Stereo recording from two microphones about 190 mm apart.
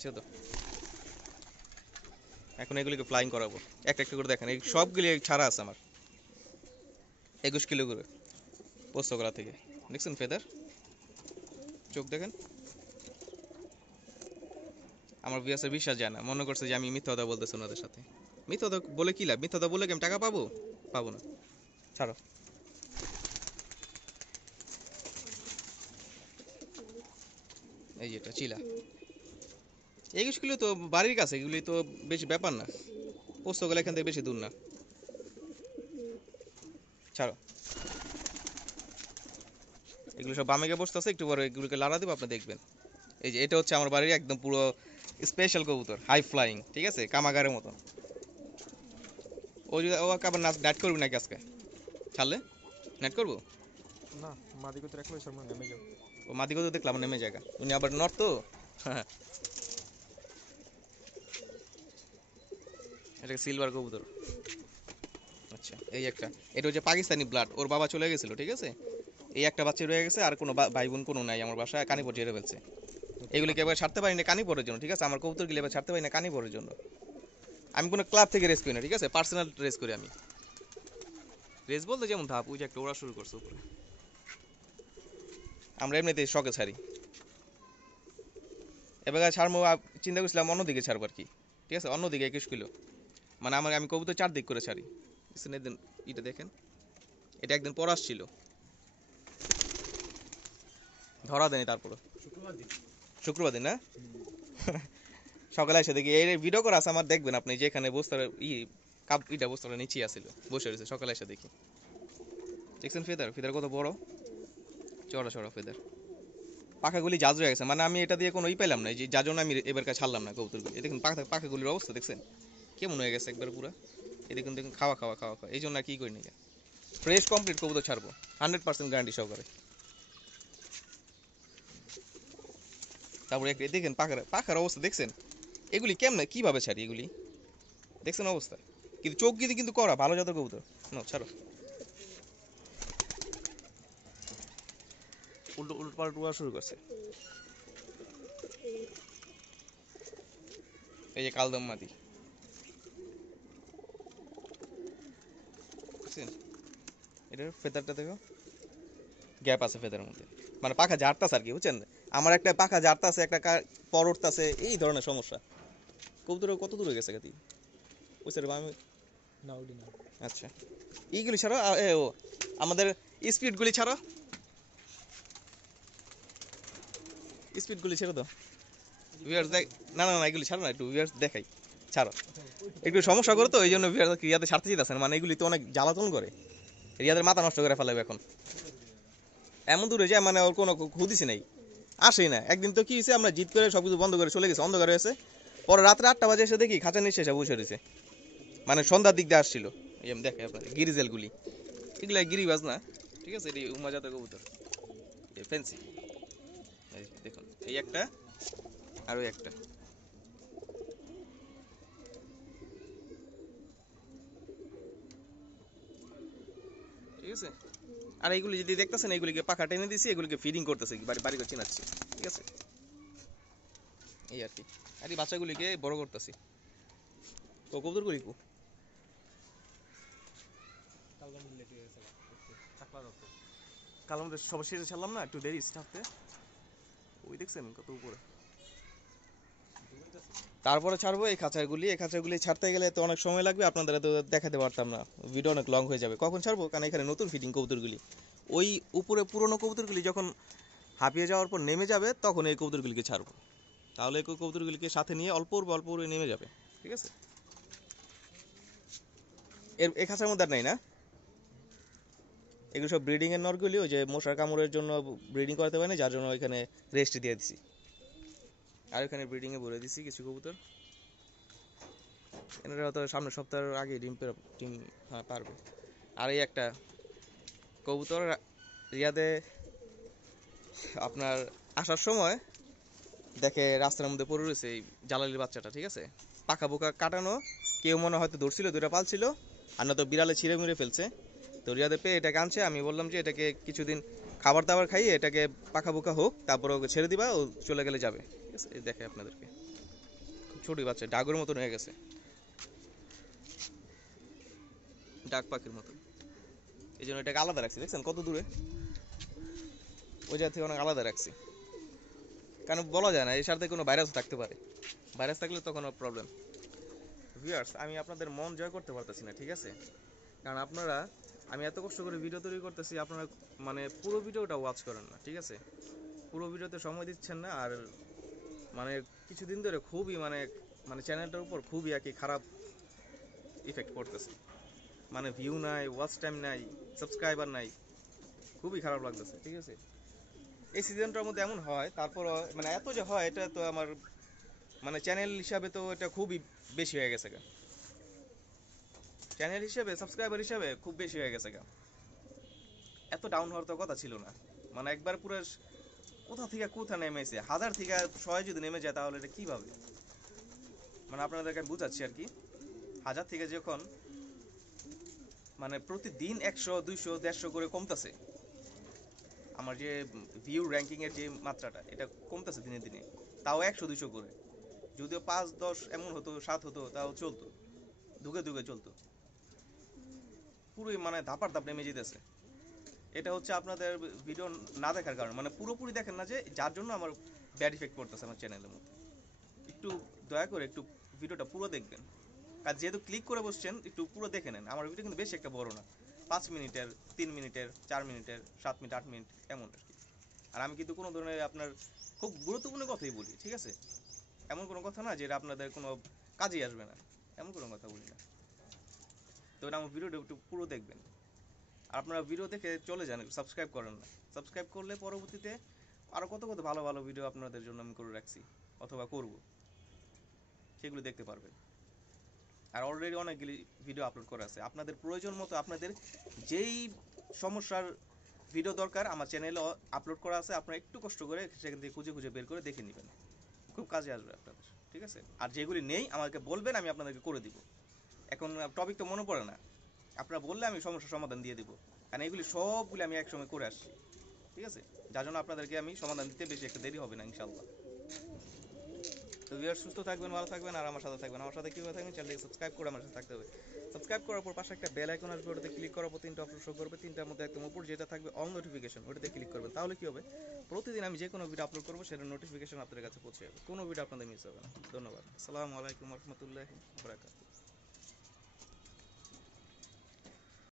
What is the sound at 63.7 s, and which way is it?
Speech, 20° left (ahead or behind).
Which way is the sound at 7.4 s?
5° left (ahead or behind).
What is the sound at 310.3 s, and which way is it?
Speech, 20° left (ahead or behind).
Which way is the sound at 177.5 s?
20° left (ahead or behind).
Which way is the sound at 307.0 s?
10° left (ahead or behind).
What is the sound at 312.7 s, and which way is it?
Speech, 15° left (ahead or behind).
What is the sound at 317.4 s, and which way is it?
A man's voice, 10° left (ahead or behind).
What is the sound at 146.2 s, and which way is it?
Speech, 25° left (ahead or behind).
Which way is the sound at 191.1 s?
10° left (ahead or behind).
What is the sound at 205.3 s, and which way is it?
Speech, 10° right (ahead or behind).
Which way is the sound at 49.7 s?
Centre (ahead or behind).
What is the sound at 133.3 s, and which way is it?
Speech, centre (ahead or behind).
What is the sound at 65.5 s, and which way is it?
A man's voice, centre (ahead or behind).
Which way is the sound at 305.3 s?
Centre (ahead or behind).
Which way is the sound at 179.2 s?
Centre (ahead or behind).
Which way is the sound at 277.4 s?
5° left (ahead or behind).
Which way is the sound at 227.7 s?
30° left (ahead or behind).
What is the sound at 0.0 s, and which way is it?
A man's voice, centre (ahead or behind).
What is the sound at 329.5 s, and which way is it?
Speech, 10° left (ahead or behind).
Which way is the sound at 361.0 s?
5° left (ahead or behind).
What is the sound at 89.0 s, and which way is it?
A man's voice, 5° left (ahead or behind).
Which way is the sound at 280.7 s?
15° left (ahead or behind).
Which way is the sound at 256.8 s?
10° left (ahead or behind).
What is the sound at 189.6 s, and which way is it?
A man's voice, 10° left (ahead or behind).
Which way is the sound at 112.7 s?
5° left (ahead or behind).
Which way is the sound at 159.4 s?
10° left (ahead or behind).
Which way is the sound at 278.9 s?
10° left (ahead or behind).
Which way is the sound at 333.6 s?
10° left (ahead or behind).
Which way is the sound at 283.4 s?
15° left (ahead or behind).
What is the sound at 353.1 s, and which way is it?
A man's voice, 5° left (ahead or behind).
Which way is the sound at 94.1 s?
5° left (ahead or behind).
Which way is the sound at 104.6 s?
5° left (ahead or behind).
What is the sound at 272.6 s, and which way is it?
Speech, 10° left (ahead or behind).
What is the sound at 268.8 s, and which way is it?
Speech, 15° left (ahead or behind).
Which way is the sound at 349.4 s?
Centre (ahead or behind).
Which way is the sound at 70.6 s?
10° left (ahead or behind).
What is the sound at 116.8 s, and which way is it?
A man's voice, 10° left (ahead or behind).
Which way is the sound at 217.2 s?
10° left (ahead or behind).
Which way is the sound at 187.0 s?
5° left (ahead or behind).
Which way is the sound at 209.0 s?
15° left (ahead or behind).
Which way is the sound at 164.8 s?
25° left (ahead or behind).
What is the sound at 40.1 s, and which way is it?
A man's voice, 10° left (ahead or behind).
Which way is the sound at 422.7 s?
10° left (ahead or behind).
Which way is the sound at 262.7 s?
15° left (ahead or behind).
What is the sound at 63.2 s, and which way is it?
Speech, 5° left (ahead or behind).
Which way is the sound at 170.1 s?
20° left (ahead or behind).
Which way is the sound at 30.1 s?
5° left (ahead or behind).